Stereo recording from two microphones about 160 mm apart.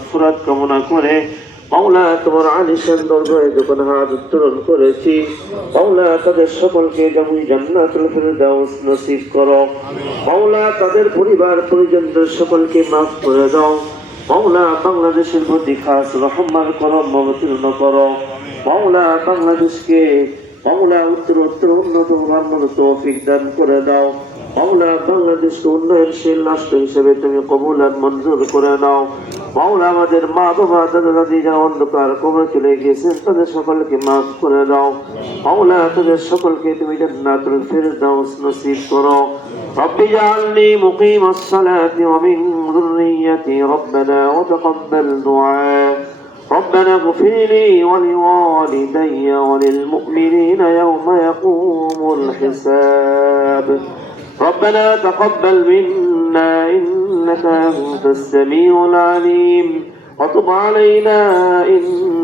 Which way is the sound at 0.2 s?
10° left (ahead or behind).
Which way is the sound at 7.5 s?
45° right (ahead or behind).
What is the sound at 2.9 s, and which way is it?
A man's voice, 55° left (ahead or behind).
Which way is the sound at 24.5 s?
60° right (ahead or behind).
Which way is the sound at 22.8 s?
80° right.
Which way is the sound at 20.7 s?
80° right.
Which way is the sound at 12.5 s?
40° right (ahead or behind).